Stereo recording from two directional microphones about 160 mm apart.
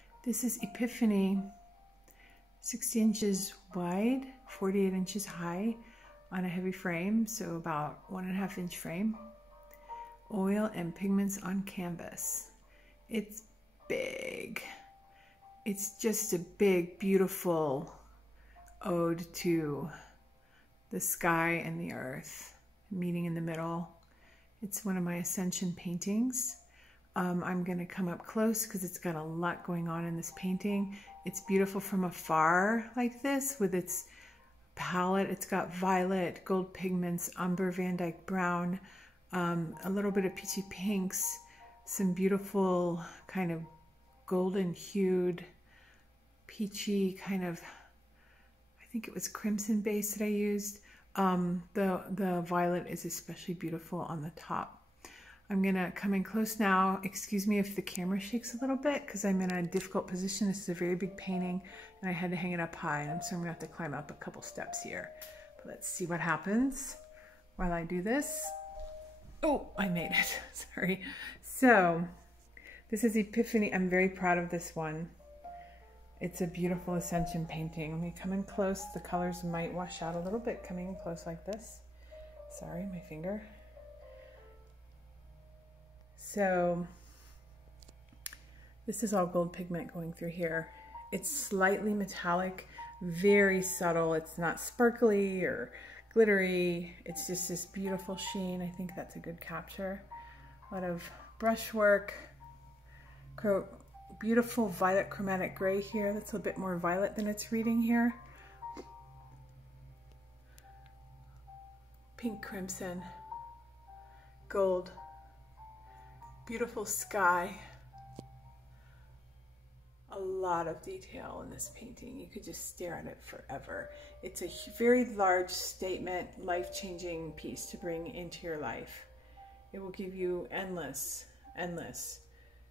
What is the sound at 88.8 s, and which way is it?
Speech, 10° right (ahead or behind).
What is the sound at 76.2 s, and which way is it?
Speech, 5° right (ahead or behind).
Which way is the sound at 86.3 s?
10° right (ahead or behind).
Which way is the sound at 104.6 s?
15° right (ahead or behind).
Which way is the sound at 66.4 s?
10° right (ahead or behind).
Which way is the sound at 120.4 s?
20° right (ahead or behind).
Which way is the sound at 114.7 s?
15° left (ahead or behind).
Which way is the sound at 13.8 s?
Centre (ahead or behind).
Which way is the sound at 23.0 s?
Centre (ahead or behind).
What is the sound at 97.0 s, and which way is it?
Speech, 10° right (ahead or behind).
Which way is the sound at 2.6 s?
5° right (ahead or behind).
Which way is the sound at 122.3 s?
10° right (ahead or behind).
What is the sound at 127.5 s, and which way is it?
Speech, 20° right (ahead or behind).